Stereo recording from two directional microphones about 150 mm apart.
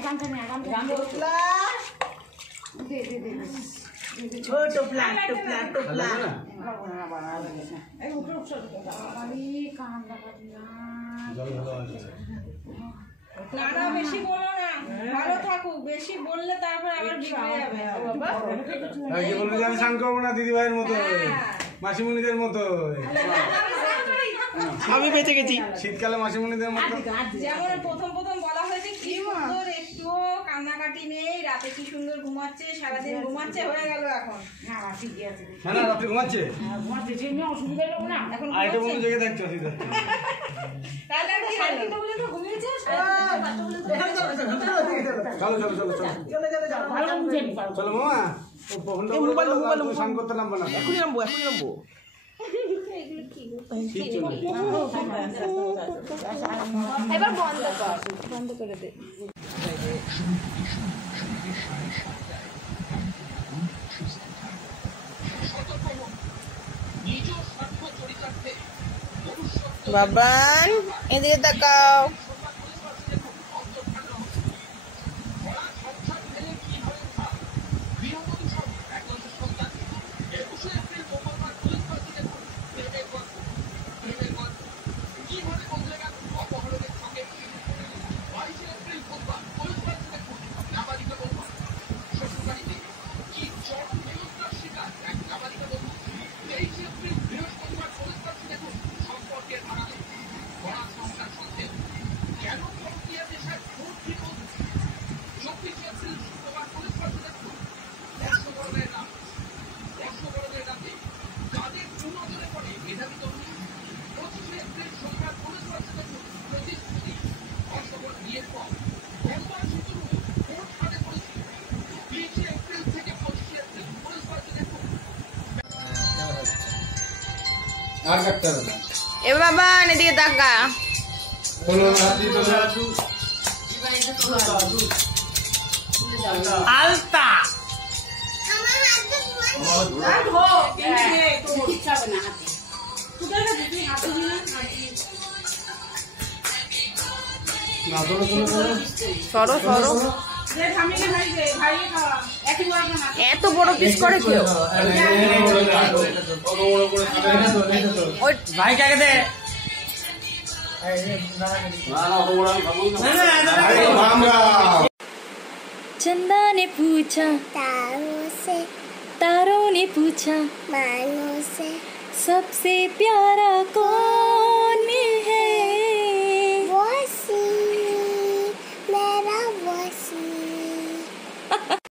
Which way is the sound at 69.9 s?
20° left (ahead or behind).